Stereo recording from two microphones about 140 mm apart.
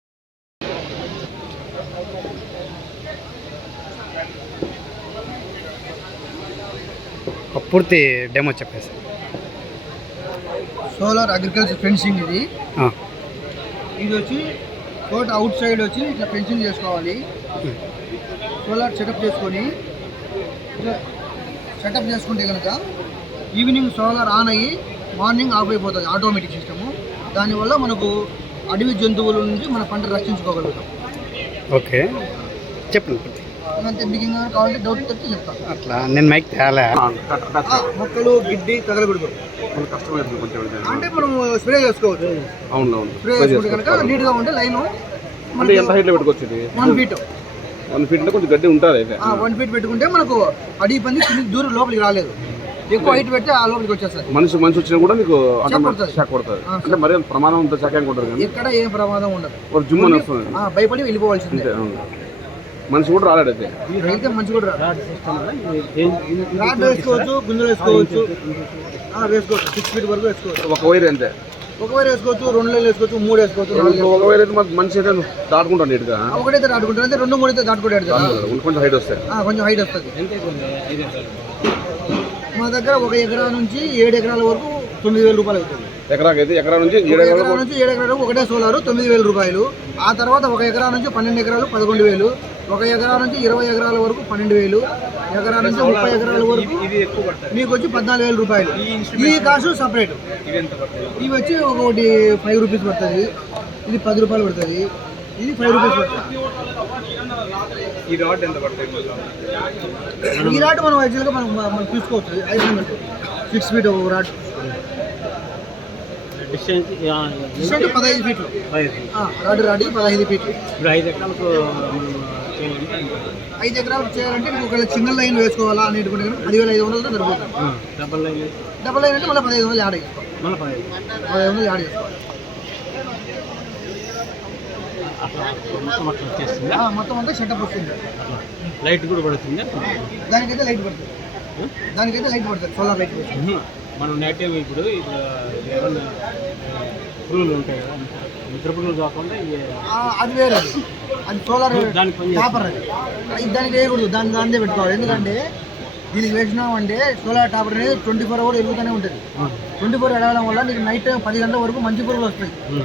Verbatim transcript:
పూర్తి డెమో చెప్పేసి. Solar agriculture fencing ఇది ఇది వచ్చి తోట అవుట్ సైడ్ వచ్చి ఇట్లా ఫెన్సింగ్ చేసుకోవాలి. సోలార్ సెటప్ చేసుకొని ఇట్లా సెటప్ చేసుకుంటే కనుక ఈవినింగ్ సోలార్ ఆన్ అయ్యి మార్నింగ్ ఆఫ్ అయిపోతుంది ఆటోమేటిక్ సిస్టము. దానివల్ల మనకు అడవి జంతువుల నుంచి మన పంట రక్షించుకోగలుగుతాం. ఓకే చెప్పండి. అంతే బిగింగ్ కావాలంటే డౌట్ తప్పి చెప్తాను. అట్లా నేను మైక్ తేలే. మొక్కలు గిడ్డి తగలకూడదు అంటే మనం స్ప్రే చేసుకోవచ్చు. అవును అవును స్ప్రే చేసుకుంటే కనుక నీట్గా ఉంటే లైన్ అంటే ఎంత హైట్లో పెట్టుకోవచ్చు? వన్ ఫీట్ వన్ ఫీట్ కొంచెం గడ్డి ఉంటుంది. అయితే వన్ ఫీట్ పెట్టుకుంటే మనకు అడవి పంది కింద దూరం లోపలికి రాలేదు. ఎక్కువ హైట్ పెడితే ఆ లోపలికి వచ్చేస్తారు. మనిషి మనిషి వచ్చినా కూడా మీకు షాక్ కొడుతుంది. అంటే మరి ప్రమాదం అంత షాక్ ఉంటుంది. ఎక్కడ ఏం ప్రమాదం ఉండదు. జుమ్ అని వస్తుంది. భయపడి వెళ్ళిపోవాల్సిందే. మనిషి కూడా రాలేడు. అయితే అయితే మనిషి కూడా రాడ్ వేసుకోవచ్చు, గుంజలు వేసుకోవచ్చు, వేసుకోవచ్చు. సిక్స్ ఫీట్ వరకు వేసుకోవచ్చు. ఒక వైర్ అంతే. ఒక వైర్ వేసుకోవచ్చు, రెండు లైన్లు వేసుకోవచ్చు, మూడు వేసుకోవచ్చు. ఒక వైర్ అయితే మనిషి అయితే దాటుకుంటాను నీట్గా. ఒకటైతే దాటుకుంటాను. అయితే రెండు మూడు అయితే దాటుకుంటాడు. కొంచెం హైట్ వస్తాయి. కొంచెం హైట్ వస్తుంది. మా దగ్గర ఒక ఎకరా నుంచి ఏడు ఎకరాల వరకు తొమ్మిది వేల రూపాయలు అవుతుంది. ఎకరాకైతే ఎకరా నుంచి ఏడు ఎకరాల నుంచి ఏడు ఎకరాలకు ఒకటే సోలారు తొమ్మిది వేల రూపాయలు. ఆ తర్వాత ఒక ఎకరా నుంచి పన్నెండు ఎకరాలు పదకొండు వేలు. ఒక ఎకరా నుంచి ఇరవై ఎకరాల వరకు పన్నెండు వేలు. ఎకరా నుంచి ముప్పై ఎకరాల వరకు మీకు వచ్చి పద్నాలుగు వేల రూపాయలు. ఈ కాస్ట్ సపరేట్. ఇవి వచ్చి ఒకటి ఫైవ్ రూపీస్ పడుతుంది. ఇది పది రూపాయలు పడుతుంది. ఇది ఫైవ్ రూపీస్ పడుతుంది. ఈ రాడ్ ఎంత పడుతుంది? ఈ రాడ్ మనం యాక్చువల్గా మనం మనం తీసుకోవచ్చు. ఐదు వందలు సిక్స్ ఫీట్ ఒక రాడ్. డిస్టెన్స్ డిస్టెన్స్ పదహైదు ఫీట్లు. రాడ్ రాడి పదహైదు ఫీట్లు. ఇప్పుడు ఐదు ఎకరాలకు ఐదు ఎకరాలు చేయాలంటే మీకు ఒకవేళ సింగిల్ లైన్ వేసుకోవాలా అనేటువంటి పదివేల ఐదు వందలతో సరిపోతుంది. డబల్ లైన్ డబల్ లైన్ అంటే మళ్ళీ పదహైదు వందలు యాడ్ చేసుకోవాలి. మళ్ళీ పదహైదు పదహైదు వందలు యాడ్ చేసుకోవాలి. మొత్తం అంతా సెటప్ వస్తుంది. లైట్ కూడా పడుతుంది. దానికైతే లైట్ పడుతుంది. దానికైతే లైట్ పడుతుంది. సోలార్ లైట్ పడుతుంది. మనం నేటివ్ ఇప్పుడు ఏమన్నా పురుగులు ఉంటాయి కదా, మిత్ర పురుగులు కాకుండా అది వేరే. అది సోలార్ టాపర్. అది దానికి వేయకూడదు. దాని దానిదే పెట్టుకోవాలి. ఎందుకంటే దీనికి వేసినామంటే సోలార్ టాపర్ అనేది ట్వంటీ ఫోర్ అవర్ వెలుగుతూనే ఉంటుంది. ట్వంటీ ఫోర్ ఎడగడం వల్ల నీకు నైట్ టైం పది గంటల వరకు మంచి పురుగులు వస్తాయి.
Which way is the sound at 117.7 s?
5° left (ahead or behind).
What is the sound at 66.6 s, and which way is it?
Speech, 5° left (ahead or behind).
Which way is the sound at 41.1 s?
5° left (ahead or behind).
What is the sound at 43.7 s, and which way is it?
Speech, centre (ahead or behind).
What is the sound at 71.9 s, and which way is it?
Speech, 10° left (ahead or behind).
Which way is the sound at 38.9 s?
10° left (ahead or behind).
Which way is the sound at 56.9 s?
35° right (ahead or behind).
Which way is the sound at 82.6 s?
10° left (ahead or behind).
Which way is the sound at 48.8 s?
40° right (ahead or behind).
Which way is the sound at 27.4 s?
10° left (ahead or behind).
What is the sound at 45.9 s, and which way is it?
Speech, 25° right (ahead or behind).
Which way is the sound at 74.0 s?
25° right (ahead or behind).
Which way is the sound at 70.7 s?
20° right (ahead or behind).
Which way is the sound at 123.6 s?
5° left (ahead or behind).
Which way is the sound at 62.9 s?
35° right (ahead or behind).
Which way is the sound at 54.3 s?
30° right (ahead or behind).